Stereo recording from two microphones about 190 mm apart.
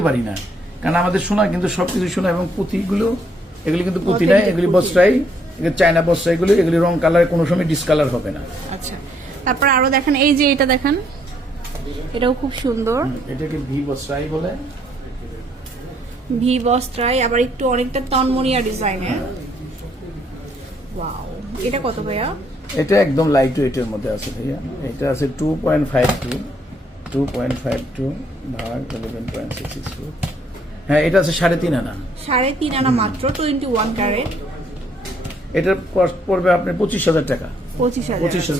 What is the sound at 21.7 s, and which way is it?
A woman's voice, 30° right (ahead or behind).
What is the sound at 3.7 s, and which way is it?
A man's voice, 5° right (ahead or behind).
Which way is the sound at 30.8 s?
5° right (ahead or behind).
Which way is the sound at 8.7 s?
40° right (ahead or behind).